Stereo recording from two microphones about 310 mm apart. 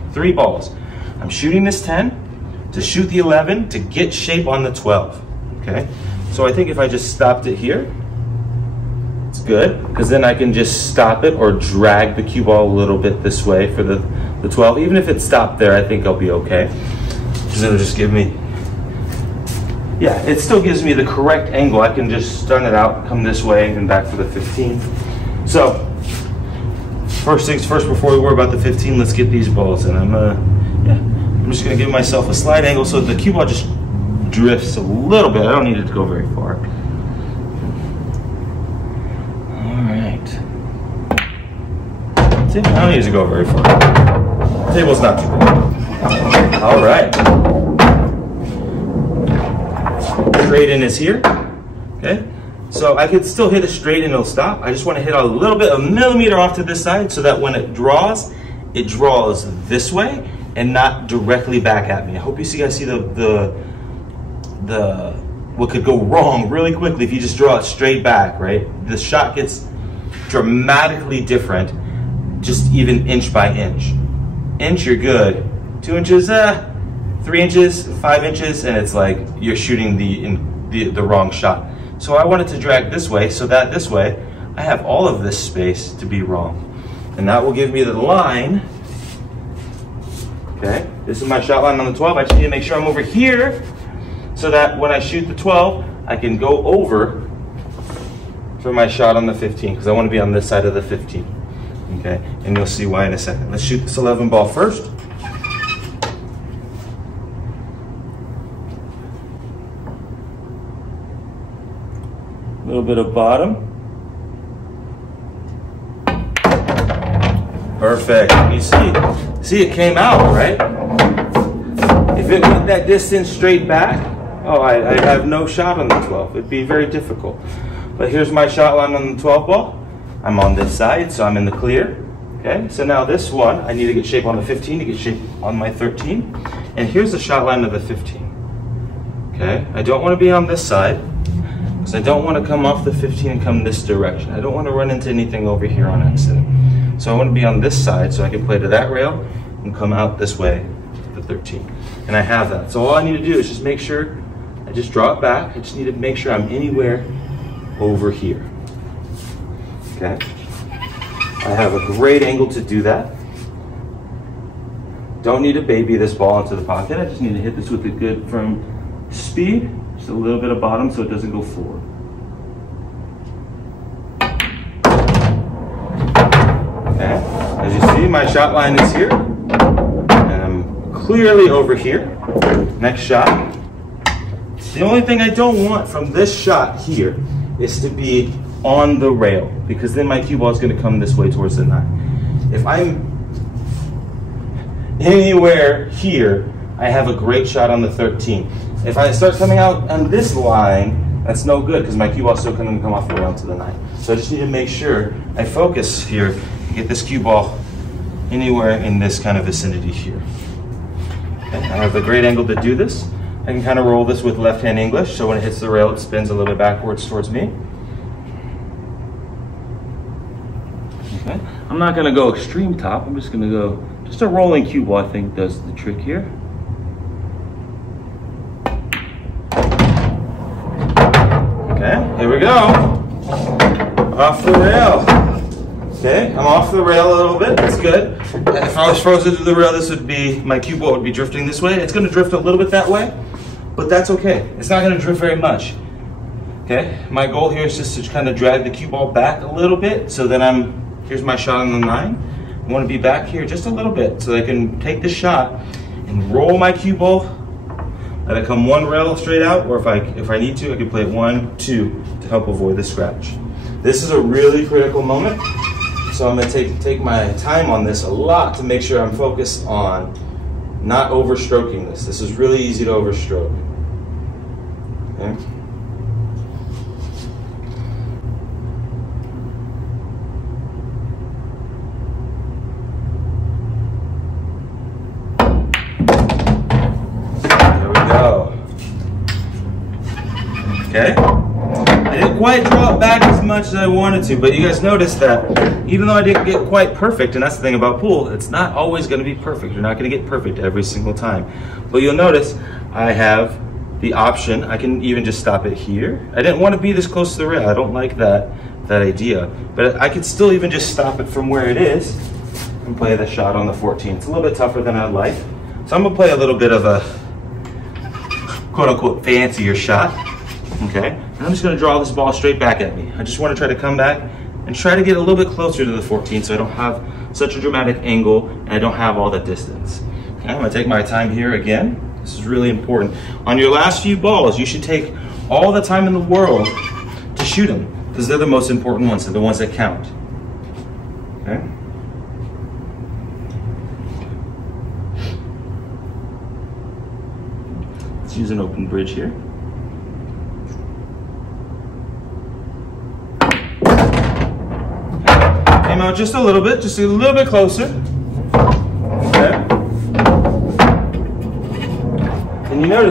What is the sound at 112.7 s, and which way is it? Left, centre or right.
Speech, centre.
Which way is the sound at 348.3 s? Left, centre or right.
Centre.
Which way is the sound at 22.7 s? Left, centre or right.
Centre.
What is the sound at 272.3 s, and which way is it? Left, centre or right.
A man's voice, centre.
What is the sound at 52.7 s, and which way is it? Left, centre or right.
A man's voice, centre.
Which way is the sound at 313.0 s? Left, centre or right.
Centre.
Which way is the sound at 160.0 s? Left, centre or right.
Centre.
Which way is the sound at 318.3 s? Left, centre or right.
Centre.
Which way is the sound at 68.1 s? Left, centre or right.
Centre.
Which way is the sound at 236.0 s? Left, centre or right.
Centre.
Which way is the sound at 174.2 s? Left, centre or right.
Centre.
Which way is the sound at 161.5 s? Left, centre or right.
Centre.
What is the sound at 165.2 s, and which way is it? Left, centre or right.
A man's voice, centre.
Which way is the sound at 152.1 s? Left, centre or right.
Centre.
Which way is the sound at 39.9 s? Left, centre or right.
Centre.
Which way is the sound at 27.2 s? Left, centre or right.
Centre.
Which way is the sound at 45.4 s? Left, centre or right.
Centre.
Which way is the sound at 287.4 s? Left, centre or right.
Centre.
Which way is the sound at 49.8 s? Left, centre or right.
Centre.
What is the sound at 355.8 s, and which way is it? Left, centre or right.
Speech, centre.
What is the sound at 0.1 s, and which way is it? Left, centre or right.
Speech, centre.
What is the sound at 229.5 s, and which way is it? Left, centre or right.
Door, centre.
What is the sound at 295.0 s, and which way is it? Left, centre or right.
Speech, centre.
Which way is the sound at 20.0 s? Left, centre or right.
Centre.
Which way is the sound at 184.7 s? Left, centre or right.
Centre.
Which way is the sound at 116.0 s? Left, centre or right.
Centre.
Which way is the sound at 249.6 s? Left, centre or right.
Centre.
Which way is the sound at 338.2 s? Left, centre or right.
Centre.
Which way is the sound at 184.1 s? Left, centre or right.
Centre.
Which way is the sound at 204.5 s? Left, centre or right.
Centre.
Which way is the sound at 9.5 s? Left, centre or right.
Centre.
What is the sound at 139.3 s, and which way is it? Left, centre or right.
A man's voice, centre.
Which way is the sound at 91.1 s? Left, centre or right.
Centre.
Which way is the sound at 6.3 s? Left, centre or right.
Centre.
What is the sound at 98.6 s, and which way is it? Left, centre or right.
Speech, centre.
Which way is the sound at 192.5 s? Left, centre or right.
Centre.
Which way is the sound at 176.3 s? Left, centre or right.
Centre.